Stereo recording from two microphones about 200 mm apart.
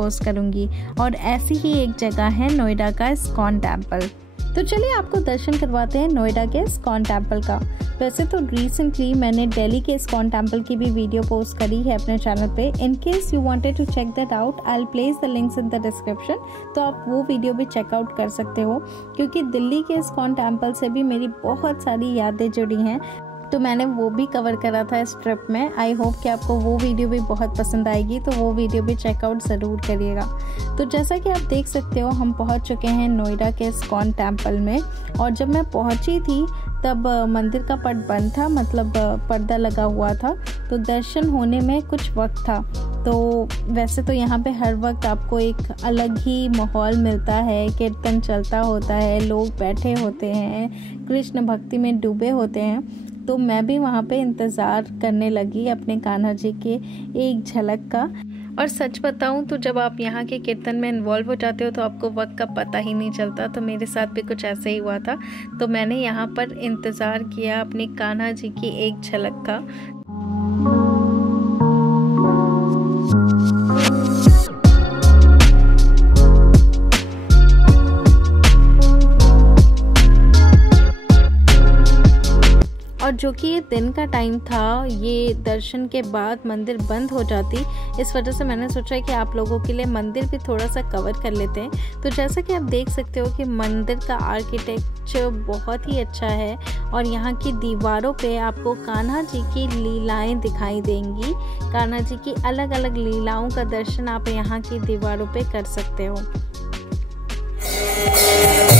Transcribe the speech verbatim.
Post करूँगी। और ऐसी ही एक जगह है नोएडा का इस्कॉन टेम्पल। तो चलिए आपको दर्शन करवाते हैं नोएडा के इस्कॉन टेम्पल का। वैसे तो रिसेंटली मैंने दिल्ली के इस्कॉन टेम्पल की भी वीडियो पोस्ट करी है अपने चैनल पे। In case you wanted to check that out, I will place the links in the description, तो आप वो वीडियो भी चेकआउट कर सकते हो। क्योंकि दिल्ली के इस्कॉन टेम्पल से भी मेरी बहुत सारी यादें जुड़ी हैं, तो मैंने वो भी कवर करा था इस ट्रिप में। आई होप कि आपको वो वीडियो भी बहुत पसंद आएगी, तो वो वीडियो भी चेकआउट ज़रूर करिएगा। तो जैसा कि आप देख सकते हो हम पहुंच चुके हैं नोएडा के इस्कॉन टेम्पल में। और जब मैं पहुंची थी तब मंदिर का पट बंद था, मतलब पर्दा लगा हुआ था, तो दर्शन होने में कुछ वक्त था। तो वैसे तो यहाँ पे हर वक्त आपको एक अलग ही माहौल मिलता है, कीर्तन चलता होता है, लोग बैठे होते हैं, कृष्ण भक्ति में डूबे होते हैं। तो मैं भी वहाँ पे इंतज़ार करने लगी अपने कान्हा जी के एक झलक का। और सच बताऊँ तो जब आप यहाँ के कीर्तन में इन्वॉल्व हो जाते हो तो आपको वक्त का पता ही नहीं चलता। तो मेरे साथ भी कुछ ऐसा ही हुआ था। तो मैंने यहाँ पर इंतज़ार किया अपने कान्हा जी की एक झलक का। और जो कि ये दिन का टाइम था, ये दर्शन के बाद मंदिर बंद हो जाती, इस वजह से मैंने सोचा कि आप लोगों के लिए मंदिर भी थोड़ा सा कवर कर लेते हैं। तो जैसा कि आप देख सकते हो कि मंदिर का आर्किटेक्चर बहुत ही अच्छा है और यहाँ की दीवारों पे आपको कान्हा जी की लीलाएं दिखाई देंगी। कान्हा जी की अलग अलग लीलाओं का दर्शन आप यहाँ की दीवारों पे कर सकते हो।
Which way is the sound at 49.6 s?
25° left (ahead or behind).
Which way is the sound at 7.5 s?
25° left (ahead or behind).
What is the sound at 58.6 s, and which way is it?
A woman's voice, centre (ahead or behind).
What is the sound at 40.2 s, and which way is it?
Speech, 30° left (ahead or behind).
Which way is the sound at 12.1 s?
30° left (ahead or behind).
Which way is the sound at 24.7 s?
20° left (ahead or behind).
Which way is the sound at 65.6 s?
Centre (ahead or behind).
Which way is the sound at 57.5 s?
20° left (ahead or behind).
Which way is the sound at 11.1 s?
Centre (ahead or behind).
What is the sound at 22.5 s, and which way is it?
Speech, 25° left (ahead or behind).